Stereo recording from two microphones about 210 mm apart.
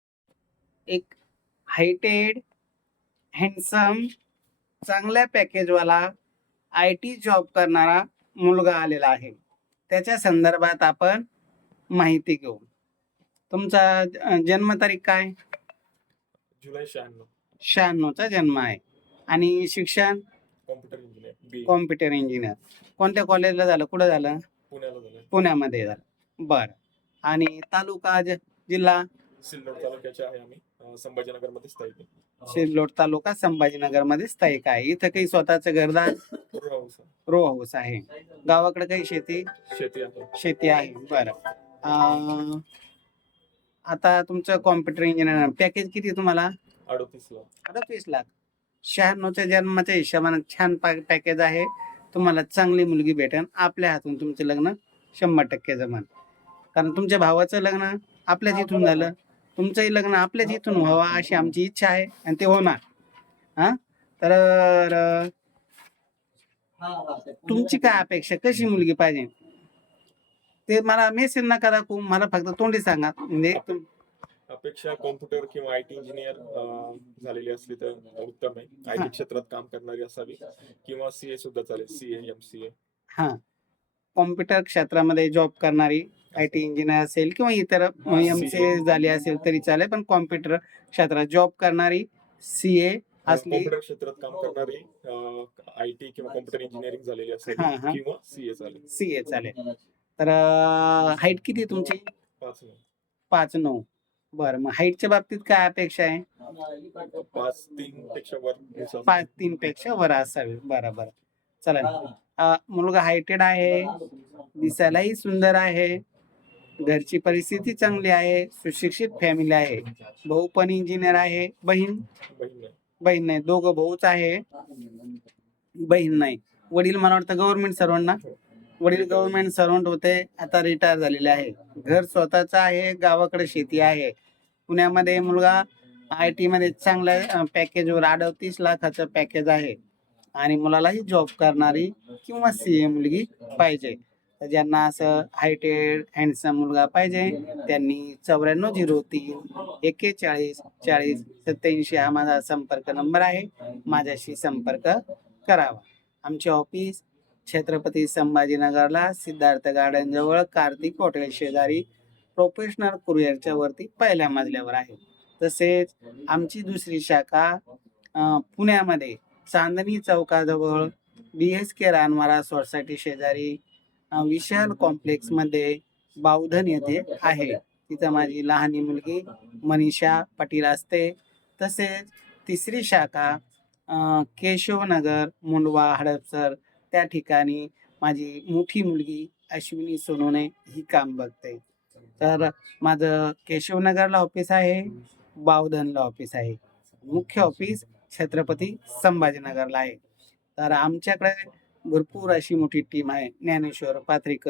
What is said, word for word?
एक हायटेड, हँडसम, चांगल्या पॅकेजवाला I T job करणारा मुलगा आलेला आहे. त्याच्या संदर्भात आपण माहिती घेऊ. तुमचा जन्मतारीख काय? जुलै शहाण्णव शहाण्णवचा जन्म आहे. आणि शिक्षण कॉम्प्युटर इंजिनियर. कॉम्प्युटर इंजिनियर कोणत्या कॉलेजला झालं? कुठं झालं? पुण्याला झालं. पुण्यामध्ये झालं. बरं. आणि तालुका जिल्हा? सिल्लोड तालुक्याचे आहे आम्ही, संभाजीनगर मध्ये स्थायिक आहे. सिल्लोड तालुका संभाजीनगर मध्ये स्थायिक आहे. इथं काही स्वतःचं घरदार रो हाऊस आहे. गावाकडे काही शेती शेती आहे शेती आहे बरं. आता तुमचं कॉम्प्युटर इंजिनियर पॅकेज किती तुम्हाला? अडतीस लाख अडतीस लाख शहाण्णवच्या जन्माच्या हिशोबाने छान पॅकेज आहे. तुम्हाला चांगली मुलगी भेटेल. आपल्या हातून तुमचं लग्न शंभर टक्के जमान. कारण तुमच्या भावाचं लग्न आपल्याच इथून झालं, तुमचंही लग्न आपल्याच इथून व्हावं अशी आमची इच्छा आहे आणि ते होणार. हा तर तुमची काय अपेक्षा, कशी मुलगी पाहिजे ते मला मेसेज नका दाखवू, मला फक्त तोंडी सांगा. म्हणजे अपेक्षा कॉम्प्युटर किंवा आय टी इंजिनियर झालेली असली तर उत्तम आहे. आय टी क्षेत्रात काम करणारी असावी किंवा सीए सुद्धा चालेल. सीए एम सी ए. हा कॉम्प्युटर क्षेत्रामध्ये जॉब करणारी आय टी इंजिनियर असेल किंवा इतर एम सी ए झाली असेल तरी चालेल, पण कॉम्प्युटर क्षेत्रात जॉब करणारी सी ए असली, कॉम्प्युटर क्षेत्रात काम करणारी आय टी किंवा कॉम्प्युटर इंजिनिअरिंग झालेली असेल किंवा सीए चालेल. सीए चालेल. तर हाईट किती तुमची? पाच नऊ पाच नऊ बरं. मग हाईटच्या बाबतीत काय अपेक्षा आहे? पाच तीन पेक्षा वर पाच तीन पेक्षा वर असावी. बरोबर. चालेल. मुलगा हायटेड आहे, दिसायलाही सुंदर आहे, घरची परिस्थिती चांगली आहे, सुशिक्षित फॅमिली आहे. भाऊ पण इंजिनियर आहे. बहीण बहीण नाही. दोघं भाऊच आहे, बहीण नाही. वडील मला वाटतं गव्हर्नमेंट सर्वंट ना? वडील गव्हर्नमेंट सर्वंट होते, आता रिटायर झालेले आहे. घर स्वतःच आहे, गावाकडे शेती आहे. पुण्यामध्ये मुलगा आय टी मध्ये चांगल्या पॅकेजवर अडतीस लाखाचं पॅकेज आहे आणि मुलालाही जॉब करणारी किंवा सीए मुलगी पाहिजे. तर ज्यांना असं हायटेड हँडसम मुलगा पाहिजे त्यांनी चौऱ्याण्णव झिरो तीन एक्केचाळीस चाळीस सत्याऐंशी हा माझा संपर्क नंबर आहे. माझ्याशी संपर्क करावा. आमचे ऑफिस छत्रपती संभाजीनगरला सिद्धार्थ गार्डन जवळ कार्तिक हॉटेल शेजारी प्रोफेशनल कुरिअरच्या वरती पहिल्या मजल्यावर आहे. तसेच आमची दुसरी शाखा पुण्यामध्ये चांदणी चौकाजवळ बी एस के रानवारा सोसायटी शेजारी विशाल कॉम्प्लेक्स मध्ये बावधन येथे आहे. तिथं माझी लहानी मुलगी मनीषा पाटील असते. तसेच तिसरी शाखा केशवनगर मुंडवा हडपसर त्या ठिकाणी माझी मोठी मुलगी अश्विनी सोनोने ही काम बघते. तर माझं केशवनगरला ऑफिस आहे, बावधनला ऑफिस आहे. मुख्य ऑफिस छत्रपती संभाजीनगरला आहे. तर आमच्याकडे भरपूर अशी मोठी टीम आहे. ज्ञानेश्वर पात्रीकर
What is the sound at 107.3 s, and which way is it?
Speech, 45° right (ahead or behind).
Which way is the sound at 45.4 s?
10° right (ahead or behind).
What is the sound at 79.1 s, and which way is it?
Speech, 40° right (ahead or behind).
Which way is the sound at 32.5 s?
10° right (ahead or behind).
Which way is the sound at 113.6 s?
15° right (ahead or behind).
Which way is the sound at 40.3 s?
10° right (ahead or behind).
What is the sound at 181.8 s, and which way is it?
Speech, 15° right (ahead or behind).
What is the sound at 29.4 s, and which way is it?
Speech, 45° right (ahead or behind).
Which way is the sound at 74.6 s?
40° right (ahead or behind).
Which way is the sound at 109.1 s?
10° right (ahead or behind).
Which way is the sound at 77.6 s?
45° right (ahead or behind).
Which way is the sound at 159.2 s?
15° right (ahead or behind).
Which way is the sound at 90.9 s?
10° right (ahead or behind).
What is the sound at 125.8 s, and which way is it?
Speech, 10° right (ahead or behind).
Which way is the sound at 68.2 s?
10° right (ahead or behind).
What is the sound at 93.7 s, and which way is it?
Speech, 45° right (ahead or behind).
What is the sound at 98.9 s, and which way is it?
Speech, 10° right (ahead or behind).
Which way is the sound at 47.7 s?
10° right (ahead or behind).